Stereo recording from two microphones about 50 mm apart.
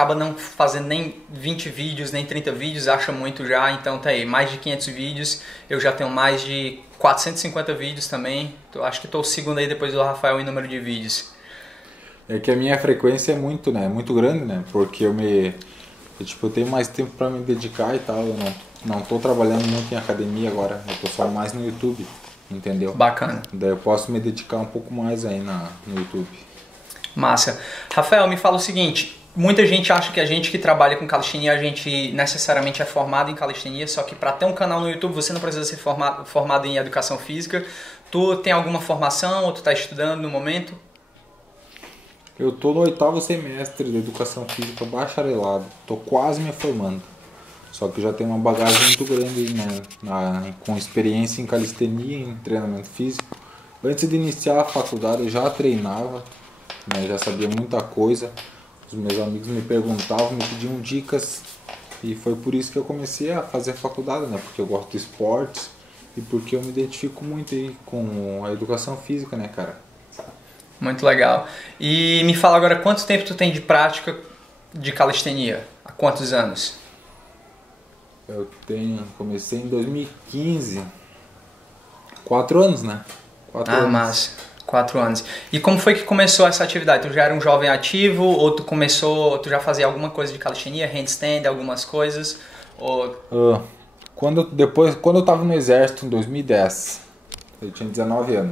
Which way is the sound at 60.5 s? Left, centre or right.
Centre.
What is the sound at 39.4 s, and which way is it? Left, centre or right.
Speech, centre.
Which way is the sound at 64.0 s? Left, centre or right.
Centre.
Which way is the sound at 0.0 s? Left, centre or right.
Centre.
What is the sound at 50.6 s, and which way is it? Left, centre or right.
Speech, centre.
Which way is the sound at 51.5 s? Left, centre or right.
Centre.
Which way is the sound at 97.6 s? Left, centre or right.
Right.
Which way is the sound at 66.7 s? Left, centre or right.
Centre.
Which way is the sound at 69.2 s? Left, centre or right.
Centre.